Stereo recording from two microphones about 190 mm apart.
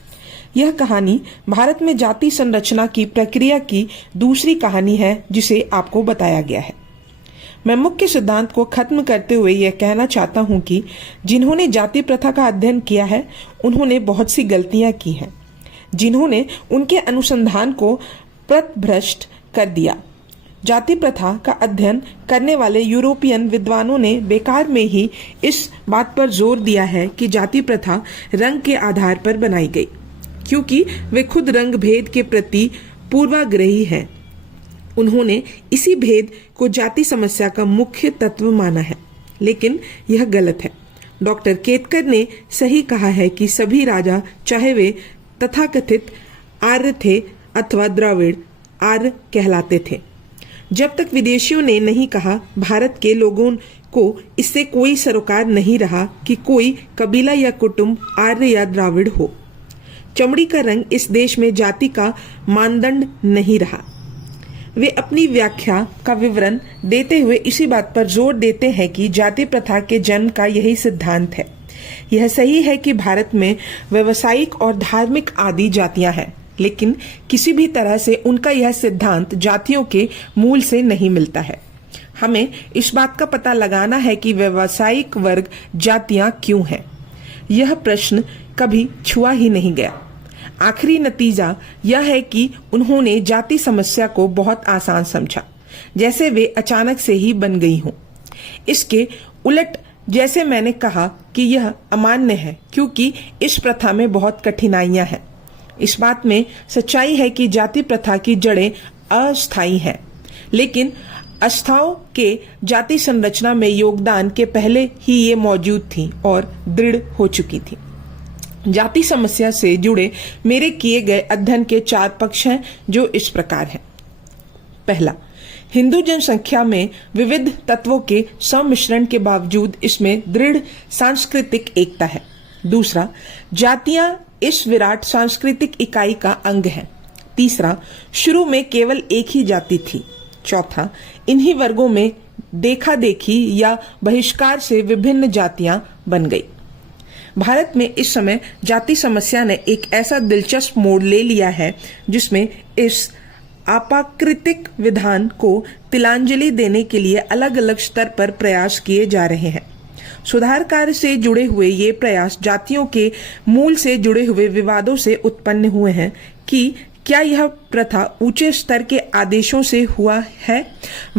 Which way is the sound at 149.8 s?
45° right (ahead or behind).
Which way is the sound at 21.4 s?
45° right (ahead or behind).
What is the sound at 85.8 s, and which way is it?
Speech, 45° right (ahead or behind).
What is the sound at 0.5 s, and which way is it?
Speech, 50° right (ahead or behind).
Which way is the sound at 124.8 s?
40° right (ahead or behind).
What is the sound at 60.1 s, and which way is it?
Speech, 50° right (ahead or behind).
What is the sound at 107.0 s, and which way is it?
A woman's voice, 40° right (ahead or behind).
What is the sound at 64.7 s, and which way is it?
A woman's voice, 50° right (ahead or behind).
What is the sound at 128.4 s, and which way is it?
Speech, 40° right (ahead or behind).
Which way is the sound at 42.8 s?
45° right (ahead or behind).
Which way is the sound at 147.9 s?
50° right (ahead or behind).